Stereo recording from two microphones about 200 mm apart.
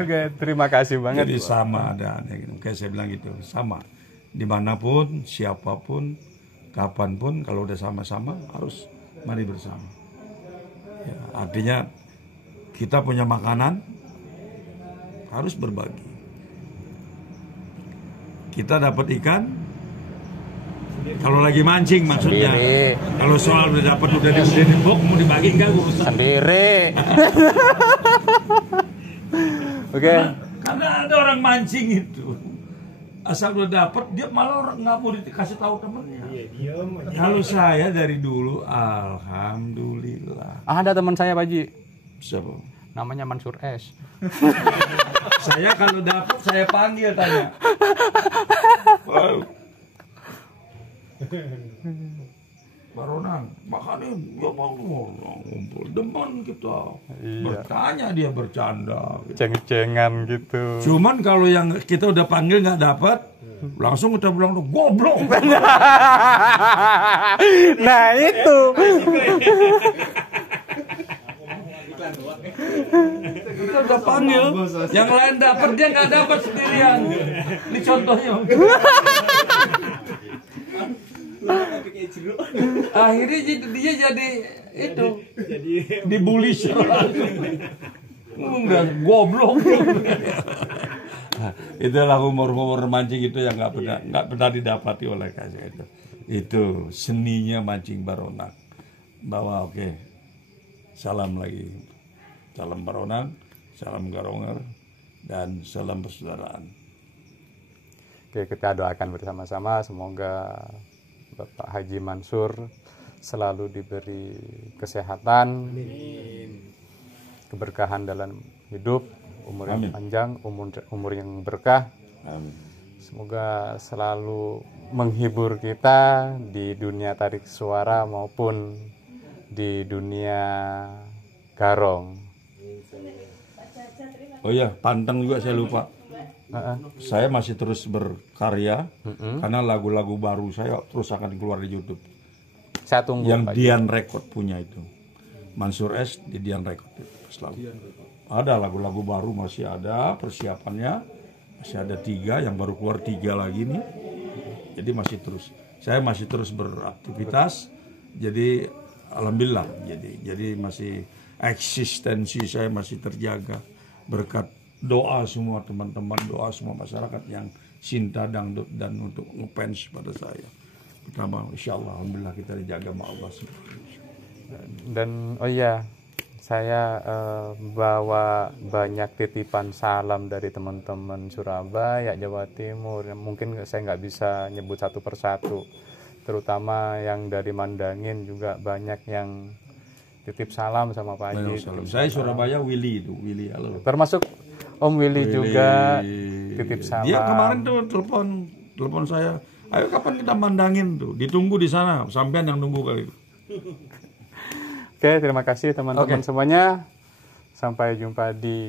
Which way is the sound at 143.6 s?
30° left (ahead or behind).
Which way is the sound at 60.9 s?
55° left (ahead or behind).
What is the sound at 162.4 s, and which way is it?
Speech, 35° left (ahead or behind).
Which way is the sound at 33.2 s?
55° left (ahead or behind).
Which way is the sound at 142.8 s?
15° left (ahead or behind).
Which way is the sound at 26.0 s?
15° left (ahead or behind).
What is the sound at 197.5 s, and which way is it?
A man's voice, 40° left (ahead or behind).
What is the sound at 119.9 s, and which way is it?
Speech, 15° left (ahead or behind).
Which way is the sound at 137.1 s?
30° left (ahead or behind).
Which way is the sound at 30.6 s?
50° left (ahead or behind).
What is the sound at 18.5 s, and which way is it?
Speech, 50° left (ahead or behind).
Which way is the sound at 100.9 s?
35° left (ahead or behind).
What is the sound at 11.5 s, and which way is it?
Speech, 50° left (ahead or behind).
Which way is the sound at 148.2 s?
40° left (ahead or behind).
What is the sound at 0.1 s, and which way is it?
A man's voice, 10° left (ahead or behind).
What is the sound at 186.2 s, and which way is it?
Speech, 15° left (ahead or behind).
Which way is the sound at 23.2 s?
45° left (ahead or behind).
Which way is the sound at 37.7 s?
60° left (ahead or behind).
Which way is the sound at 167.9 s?
45° left (ahead or behind).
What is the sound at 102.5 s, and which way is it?
Speech, 40° left (ahead or behind).